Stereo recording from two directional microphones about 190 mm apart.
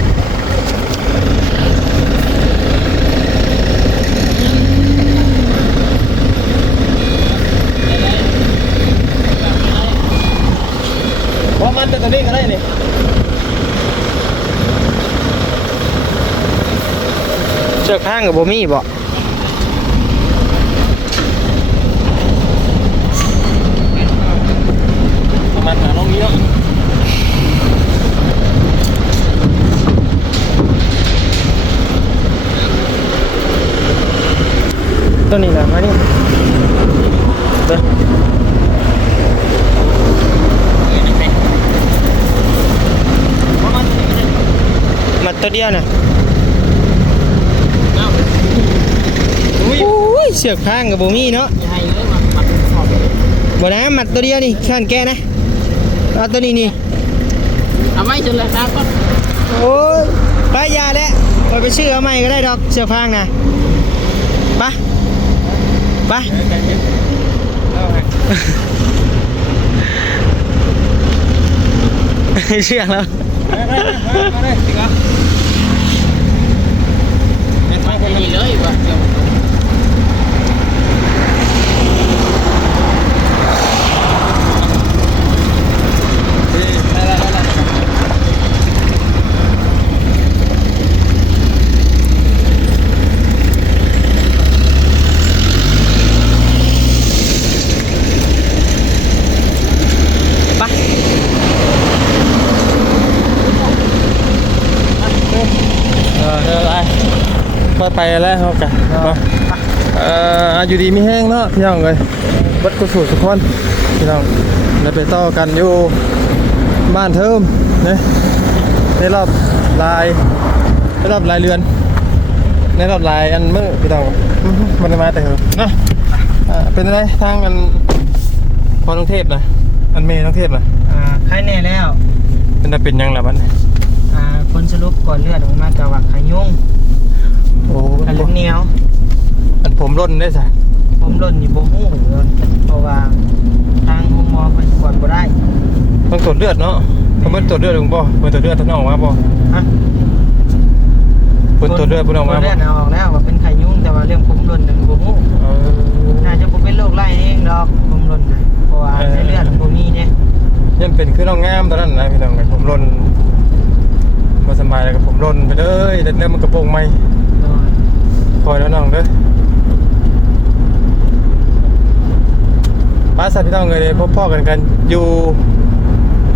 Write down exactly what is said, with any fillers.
พอมันแต่ตัวนี้ก็ได้นี่เชือกข้างกับโบมี่บ่มันหาน้องนี้เนาะตัวนี้นะมานี่เด้อมาตัวเดียวนะอุ้ยเสือกข้างกับโบมี่เนาะบ่นะมัดตัวเดียวนี่ขั้นแกนะเอาตัวนี้นี่เอาไว้จนเลยนะก็โอ้ยไปยาแล้วไปไปชื่อเอาใหม่ก็ได้ดอกเสือกข้างนะไปไปเชื่อแล้วเป็นไปคนนี้เลยว่ะไปแล้วเขากันเอ่ออยู่ดีไม่แห้งเนาะพี่น้องเลยวัดกุศลสุขคนพี่น้องได้ไปต่อกันอยู่บ้านเทิมเนี่ยในรอบลายในรอบลายเรือนในรอบลายอันมือพี่น้องมันมาแต่เหรอเนาะเป็นอะไรทางกันพอต้องเทพนะอันเมย์ต้องเทพนะอ่าใครแน่แล้วเป็นอะไรเป็นยังไงบ้างอ่าคนสรุปก่อนเลือดออกมากับว่าขยุ่งโอ้อันเหนียวอันผมร่นได้สิผมร่นนี่ผมหูเลยเพราะว่าทางหมอไปตรวจบ่ได้ต้องตรวจเลือดเนาะเขาไม่ตรวจเลือดหรือเปล่าไม่ตรวจเลือดท่านออกมาบ่ฮะคนตรวจเลือดพุ่งออกมาเลือดออกแล้วว่าเป็นไข้ยุ่งแต่ว่าเรื่องผมร่นนั่นผมหูน่าจะผมเป็นโรคไร้เองดอกผมร่นนะเพราะว่าในเลือดผมมีเนี่ยยังเป็นคือน้องงามตอนนั้นนะพี่น้องผมร่นมาสบายเลยกับผมร่นไปเลยแต่เนี่ยมันกระโปรงไม่คอยแล้วน้องเด้อป้าสัตว์พี่น้องเลยพบพ่อกันกันอยู่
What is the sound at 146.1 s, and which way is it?
Speech, 5° right (ahead or behind).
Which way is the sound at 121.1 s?
25° right (ahead or behind).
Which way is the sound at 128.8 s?
25° left (ahead or behind).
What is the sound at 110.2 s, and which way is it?
Speech, 10° right (ahead or behind).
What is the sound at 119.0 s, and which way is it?
Speech, 15° right (ahead or behind).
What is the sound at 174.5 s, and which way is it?
Speech, centre (ahead or behind).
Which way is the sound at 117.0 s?
20° right (ahead or behind).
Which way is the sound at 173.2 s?
20° right (ahead or behind).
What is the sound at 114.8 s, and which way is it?
Speech, 20° right (ahead or behind).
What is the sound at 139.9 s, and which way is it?
Speech, centre (ahead or behind).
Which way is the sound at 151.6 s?
Centre (ahead or behind).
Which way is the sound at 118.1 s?
60° right (ahead or behind).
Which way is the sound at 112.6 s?
5° right (ahead or behind).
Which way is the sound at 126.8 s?
20° left (ahead or behind).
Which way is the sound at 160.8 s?
15° right (ahead or behind).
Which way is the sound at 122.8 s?
5° right (ahead or behind).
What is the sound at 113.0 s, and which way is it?
Speech, 10° right (ahead or behind).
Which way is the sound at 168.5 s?
20° right (ahead or behind).